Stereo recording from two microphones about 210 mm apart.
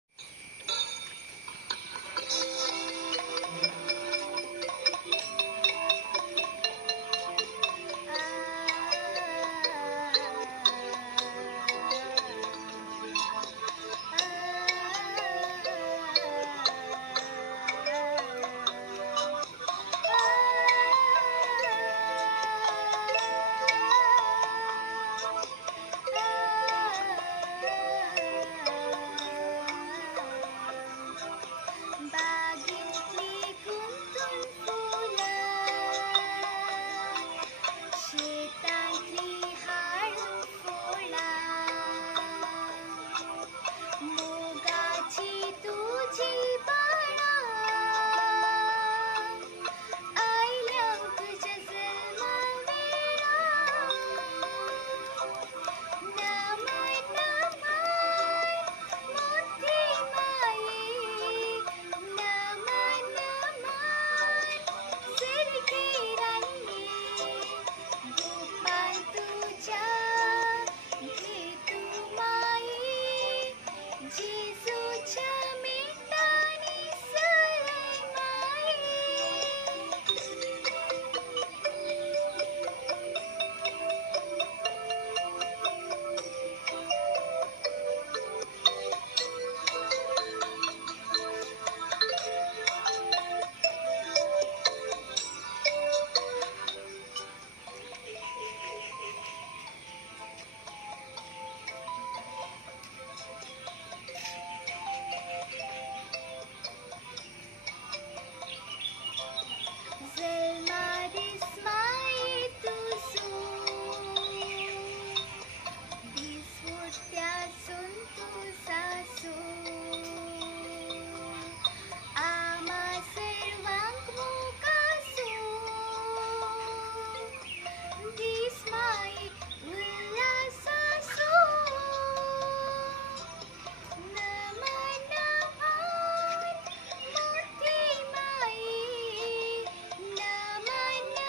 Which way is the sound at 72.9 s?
35° right (ahead or behind).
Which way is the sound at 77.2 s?
40° right (ahead or behind).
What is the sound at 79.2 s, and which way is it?
Music, 40° right (ahead or behind).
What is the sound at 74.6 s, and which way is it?
Music, 35° right (ahead or behind).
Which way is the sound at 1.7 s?
50° right (ahead or behind).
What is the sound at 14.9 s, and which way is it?
Music, 50° right (ahead or behind).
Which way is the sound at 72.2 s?
15° right (ahead or behind).